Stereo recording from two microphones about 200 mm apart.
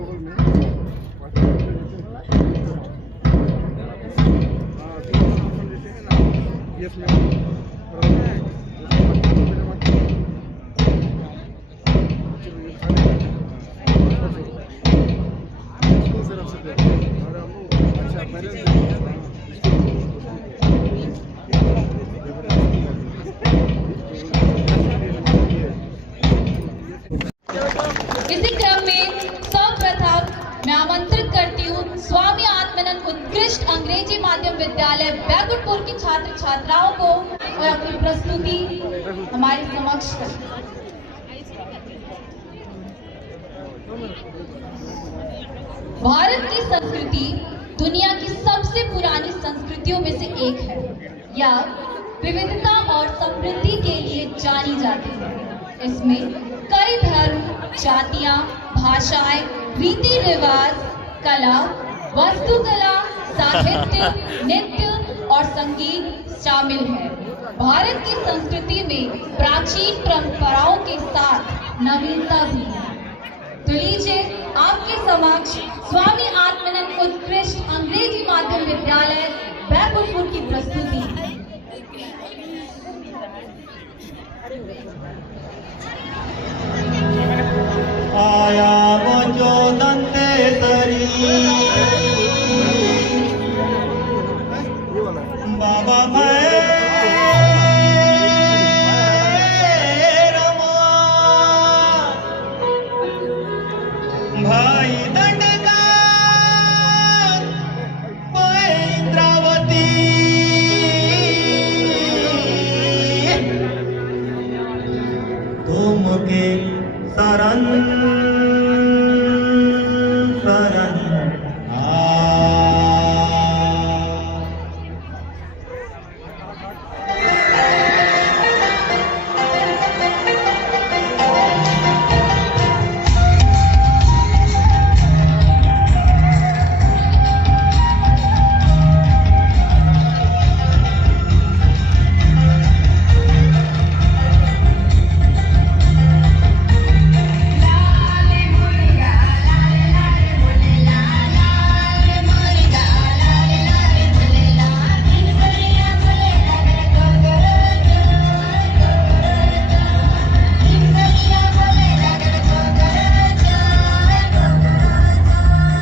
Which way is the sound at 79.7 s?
70° right (ahead or behind).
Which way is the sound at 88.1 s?
70° right (ahead or behind).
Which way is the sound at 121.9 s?
65° right (ahead or behind).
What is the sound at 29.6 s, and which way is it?
Music, 55° right (ahead or behind).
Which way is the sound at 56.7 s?
55° right (ahead or behind).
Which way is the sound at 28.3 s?
55° right (ahead or behind).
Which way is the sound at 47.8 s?
55° right (ahead or behind).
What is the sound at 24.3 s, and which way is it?
Music, 65° right (ahead or behind).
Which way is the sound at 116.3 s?
65° right (ahead or behind).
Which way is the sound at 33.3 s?
60° right (ahead or behind).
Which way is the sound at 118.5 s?
65° right (ahead or behind).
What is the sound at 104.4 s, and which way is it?
Music, 65° right (ahead or behind).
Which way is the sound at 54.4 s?
60° right (ahead or behind).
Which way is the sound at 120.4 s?
65° right (ahead or behind).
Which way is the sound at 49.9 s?
55° right (ahead or behind).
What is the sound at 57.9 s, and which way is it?
A woman's voice, 55° right (ahead or behind).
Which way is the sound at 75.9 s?
65° right (ahead or behind).